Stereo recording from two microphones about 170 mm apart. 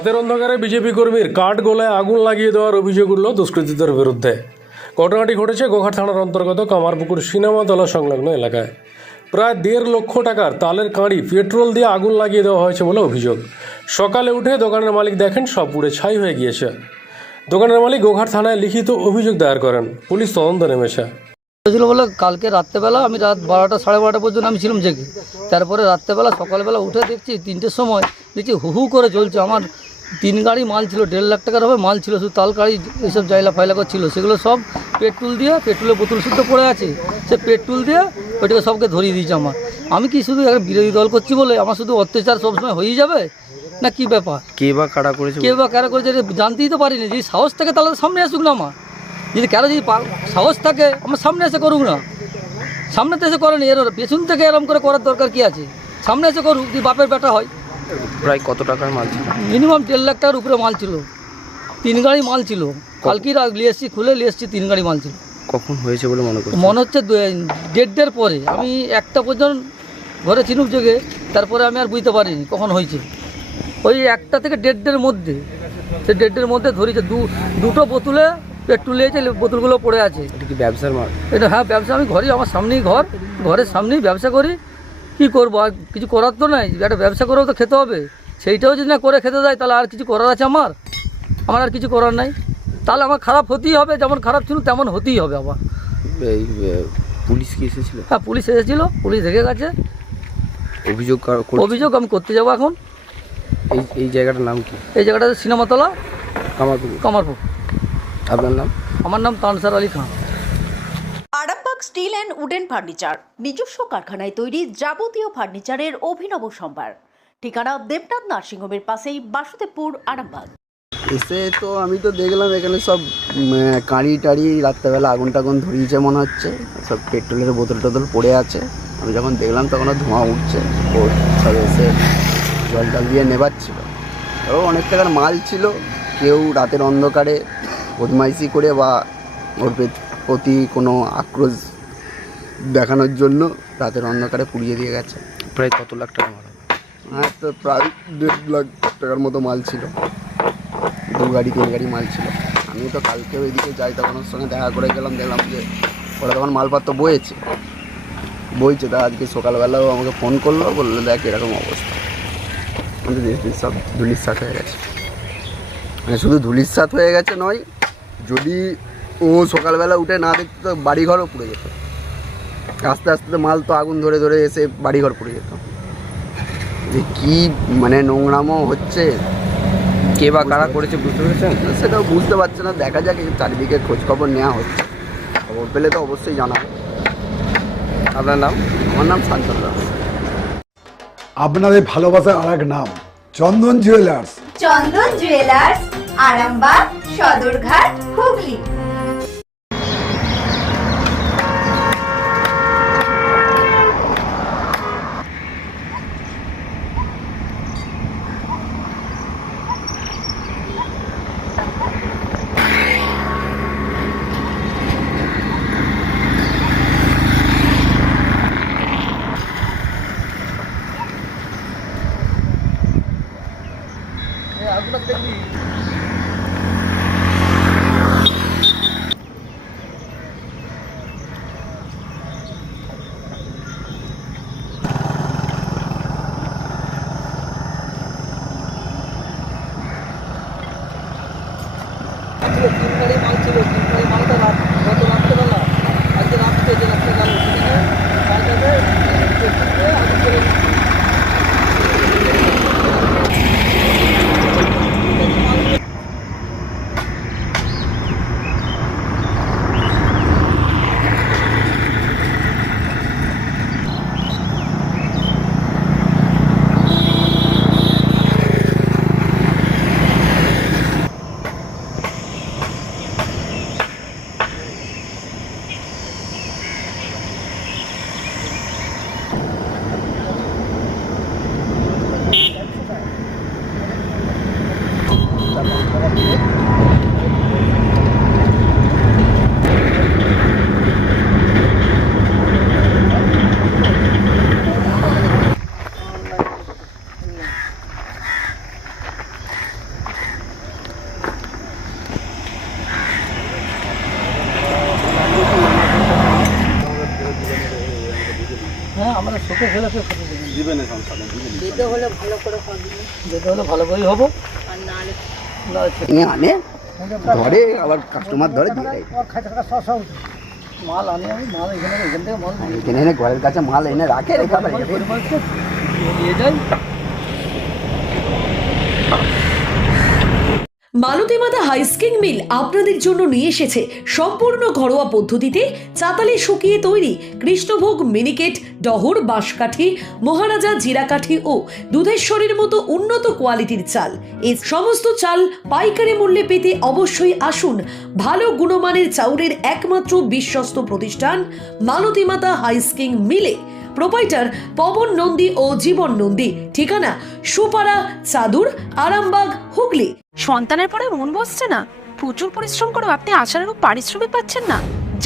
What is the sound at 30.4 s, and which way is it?
Speech, 35° right (ahead or behind).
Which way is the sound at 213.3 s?
5° right (ahead or behind).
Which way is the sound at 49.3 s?
35° right (ahead or behind).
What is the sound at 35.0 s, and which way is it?
Speech, 35° right (ahead or behind).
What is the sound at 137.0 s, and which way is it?
A man's voice, 35° right (ahead or behind).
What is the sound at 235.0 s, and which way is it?
Vehicle, 35° left (ahead or behind).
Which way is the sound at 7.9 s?
15° left (ahead or behind).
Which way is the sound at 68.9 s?
5° right (ahead or behind).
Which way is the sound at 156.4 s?
10° right (ahead or behind).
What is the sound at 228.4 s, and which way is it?
Vehicle, 80° right.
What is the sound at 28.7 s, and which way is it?
Speech, 35° right (ahead or behind).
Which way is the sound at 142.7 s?
35° right (ahead or behind).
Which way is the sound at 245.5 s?
50° right (ahead or behind).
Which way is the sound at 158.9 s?
10° right (ahead or behind).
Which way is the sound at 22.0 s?
5° right (ahead or behind).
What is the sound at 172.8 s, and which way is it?
Speech, 10° right (ahead or behind).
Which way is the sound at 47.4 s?
35° right (ahead or behind).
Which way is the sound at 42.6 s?
5° right (ahead or behind).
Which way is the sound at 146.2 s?
30° left (ahead or behind).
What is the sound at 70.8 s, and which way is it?
Speech, 35° right (ahead or behind).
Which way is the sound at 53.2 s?
35° right (ahead or behind).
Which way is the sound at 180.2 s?
5° left (ahead or behind).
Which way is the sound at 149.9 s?
30° left (ahead or behind).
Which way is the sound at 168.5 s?
5° right (ahead or behind).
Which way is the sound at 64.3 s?
5° right (ahead or behind).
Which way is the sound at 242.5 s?
65° right (ahead or behind).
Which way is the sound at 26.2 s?
5° right (ahead or behind).